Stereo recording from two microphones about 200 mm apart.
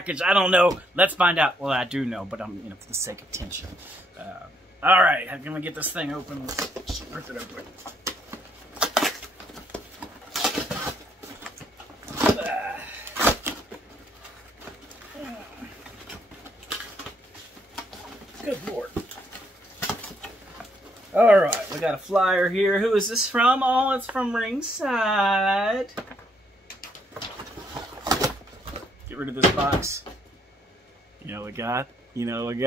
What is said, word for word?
I don't know. Let's find out. Well, I do know, but I'm, you know, for the sake of tension. Uh, all right, how can we get this thing open? Let's just rip it open. Good Lord. All right, we got a flyer here. Who is this from? Oh, it's from Ringside. Get rid of this box. You know what we got? You know what we got?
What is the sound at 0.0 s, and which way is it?
Speech, 5° right (ahead or behind).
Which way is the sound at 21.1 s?
5° right (ahead or behind).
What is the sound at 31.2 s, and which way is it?
Speech, 10° right (ahead or behind).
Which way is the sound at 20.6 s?
5° right (ahead or behind).